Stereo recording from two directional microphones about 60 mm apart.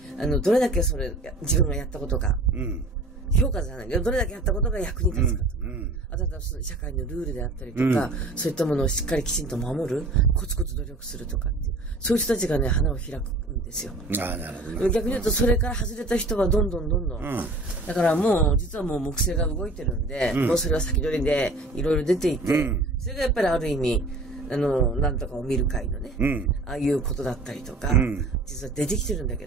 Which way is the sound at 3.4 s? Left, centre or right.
Centre.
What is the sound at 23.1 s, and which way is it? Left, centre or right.
Speech, centre.